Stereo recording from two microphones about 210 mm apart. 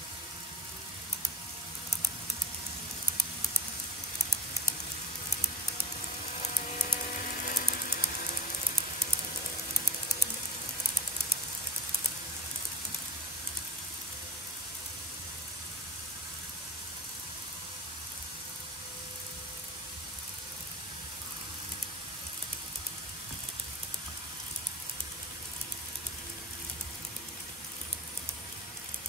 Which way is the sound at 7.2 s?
45° left (ahead or behind).